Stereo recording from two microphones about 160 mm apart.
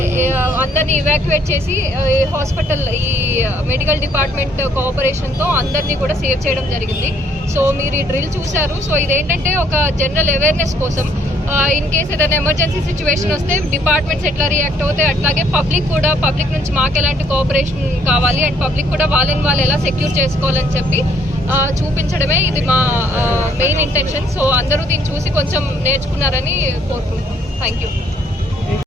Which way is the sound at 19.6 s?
50° right (ahead or behind).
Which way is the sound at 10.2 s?
50° right (ahead or behind).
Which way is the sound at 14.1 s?
55° right (ahead or behind).